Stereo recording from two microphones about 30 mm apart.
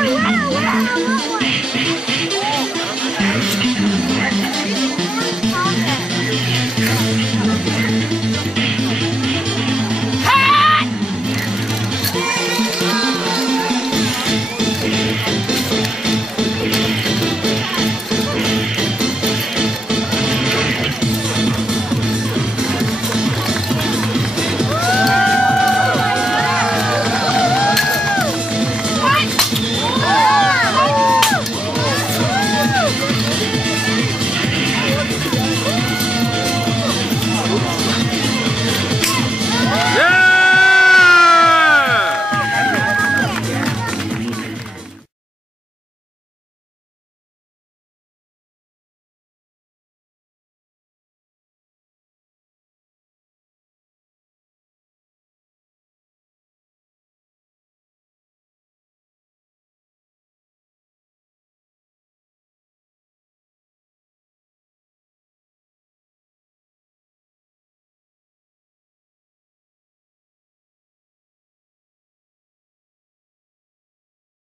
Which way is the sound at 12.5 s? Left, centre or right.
Right.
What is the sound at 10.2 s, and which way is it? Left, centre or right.
Music, centre.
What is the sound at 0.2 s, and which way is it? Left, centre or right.
Children playing, centre.